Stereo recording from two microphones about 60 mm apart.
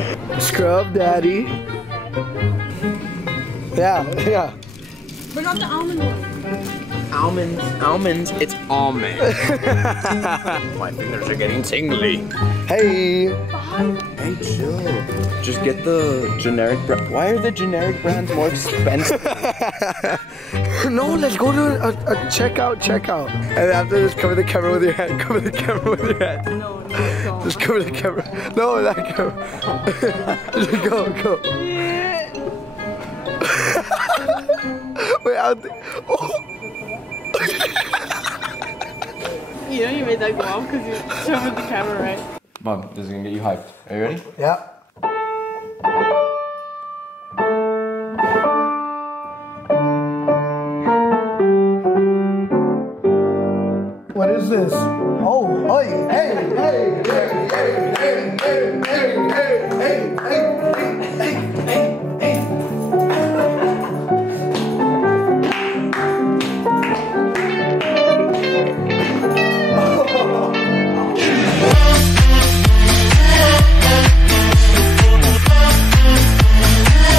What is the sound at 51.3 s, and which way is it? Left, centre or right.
Music, centre.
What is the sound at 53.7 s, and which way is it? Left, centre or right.
Music, centre.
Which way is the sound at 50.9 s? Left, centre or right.
Centre.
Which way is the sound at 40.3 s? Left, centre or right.
Centre.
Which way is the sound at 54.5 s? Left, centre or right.
Left.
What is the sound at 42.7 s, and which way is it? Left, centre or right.
Speech, right.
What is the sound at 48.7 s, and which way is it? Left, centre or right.
Music, centre.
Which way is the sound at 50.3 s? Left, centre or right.
Centre.